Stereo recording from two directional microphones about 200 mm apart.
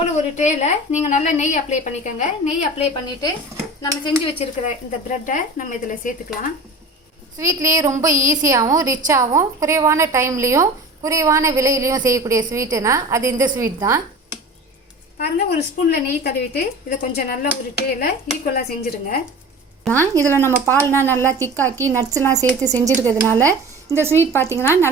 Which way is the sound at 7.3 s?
15° right (ahead or behind).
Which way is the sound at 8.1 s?
40° right (ahead or behind).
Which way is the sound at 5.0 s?
40° left (ahead or behind).